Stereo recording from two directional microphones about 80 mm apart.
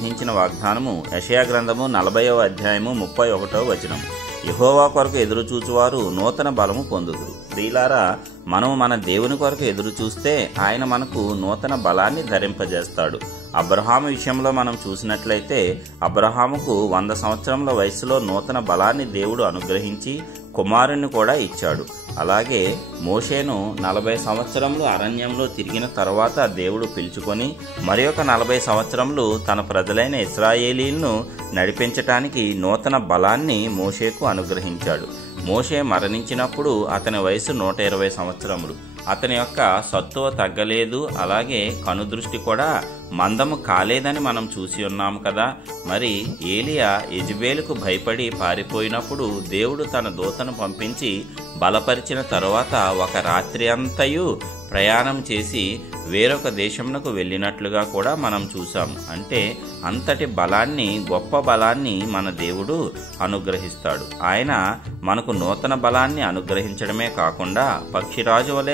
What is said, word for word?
గ్రహించిన వాగ్దానము యెషయా గ్రంథము నలభైవ అధ్యాయము ముప్పై ఒకటవ వచనం. యెహోవా కొరకు ఎదురు చూచువారు నూతన బలము పొందుదురు. ప్రియులారా, మనము మన దేవుని కొరకు ఎదురు చూస్తే ఆయన మనకు నూతన బలాన్ని ధరింపజేస్తాడు. అబ్రహాము విషయంలో మనం చూసినట్లయితే అబ్రహాముకు వంద సంవత్సరముల వయసులో నూతన బలాన్ని దేవుడు అనుగ్రహించి కుమారుణ్ణి కూడా ఇచ్చాడు. అలాగే మోషేను నలభై సంవత్సరములు అరణ్యంలో తిరిగిన తర్వాత దేవుడు పిలుచుకొని మరి ఒక నలభై సంవత్సరములు తన ప్రజలైన ఇశ్రాయేలీలను నడిపించటానికి నూతన బలాన్ని మోషేకు అనుగ్రహించాడు. మోషే మరణించినప్పుడు అతని వయసు నూట ఇరవై సంవత్సరములు. అతని యొక్క సత్తువ తగ్గలేదు, అలాగే కనుదృష్టి కూడా మందము కాలేదని మనం చూసి ఉన్నాము కదా. మరి ఏలియా యెజబేలుకు భయపడి పారిపోయినప్పుడు దేవుడు తన దూతను పంపించి బలపరిచిన తరువాత ఒక రాత్రి అంతయు ప్రయాణం చేసి వేరొక దేశమునకు వెళ్ళినట్లుగా కూడా మనం చూసాం. అంటే అంతటి బలాన్ని, గొప్ప బలాన్ని మన దేవుడు అనుగ్రహిస్తాడు. ఆయన మనకు నూతన బలాన్ని అనుగ్రహించడమే కాకుండా పక్షిరాజు వలె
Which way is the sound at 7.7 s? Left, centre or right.
Right.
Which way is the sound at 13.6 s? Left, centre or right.
Right.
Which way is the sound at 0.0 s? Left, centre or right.
Right.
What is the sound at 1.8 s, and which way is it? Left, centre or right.
Speech, right.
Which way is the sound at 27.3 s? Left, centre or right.
Right.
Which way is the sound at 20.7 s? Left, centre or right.
Right.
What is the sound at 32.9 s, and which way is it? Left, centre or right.
A man's voice, right.